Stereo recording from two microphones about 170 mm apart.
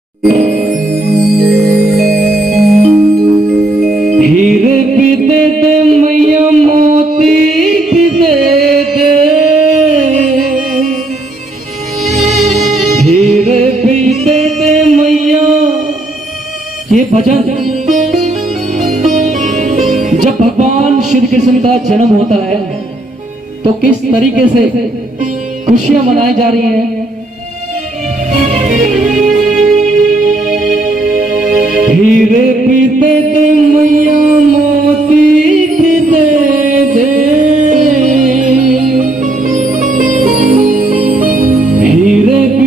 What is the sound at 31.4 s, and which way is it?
Music, 5° right (ahead or behind).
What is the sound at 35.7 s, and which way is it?
Music, 50° right (ahead or behind).